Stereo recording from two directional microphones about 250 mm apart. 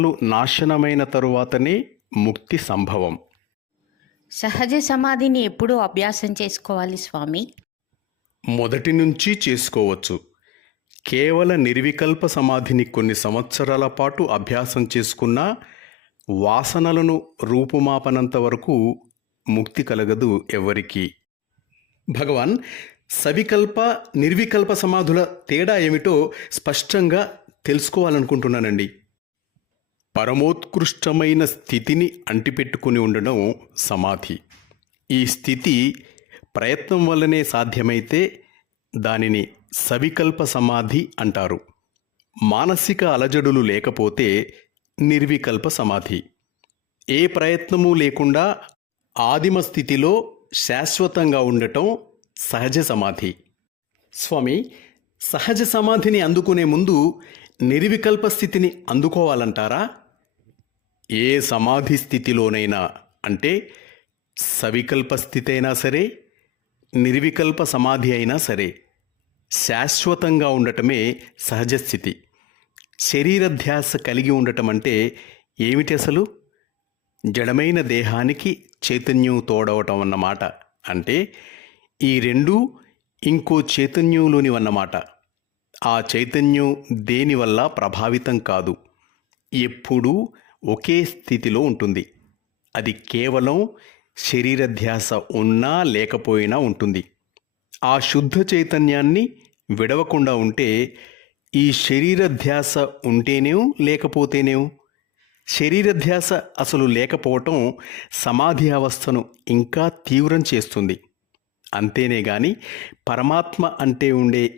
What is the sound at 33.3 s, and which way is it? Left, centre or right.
Speech, left.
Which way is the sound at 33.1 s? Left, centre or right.
Left.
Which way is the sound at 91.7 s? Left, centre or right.
Left.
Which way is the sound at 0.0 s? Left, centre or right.
Left.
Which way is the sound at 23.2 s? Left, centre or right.
Left.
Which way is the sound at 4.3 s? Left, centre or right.
Left.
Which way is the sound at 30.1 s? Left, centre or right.
Left.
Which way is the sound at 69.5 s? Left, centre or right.
Left.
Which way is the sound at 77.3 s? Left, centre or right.
Left.